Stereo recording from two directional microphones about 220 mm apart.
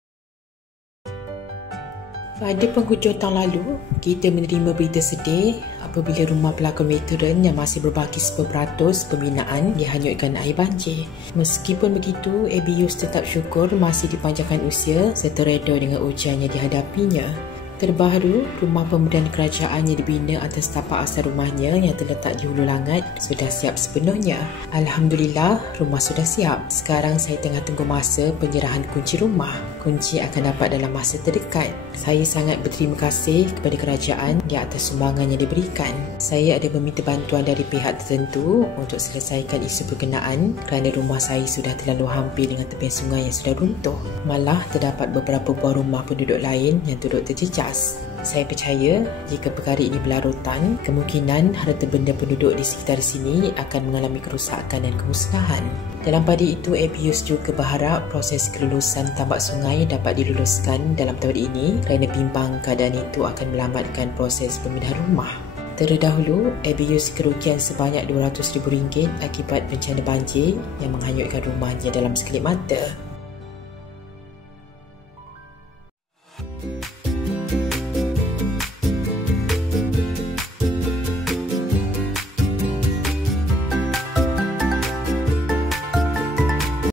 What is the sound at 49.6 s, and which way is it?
Speech, 20° left (ahead or behind).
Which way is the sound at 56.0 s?
15° left (ahead or behind).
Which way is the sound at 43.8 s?
20° left (ahead or behind).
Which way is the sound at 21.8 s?
25° left (ahead or behind).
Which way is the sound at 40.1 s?
15° left (ahead or behind).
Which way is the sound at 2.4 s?
15° left (ahead or behind).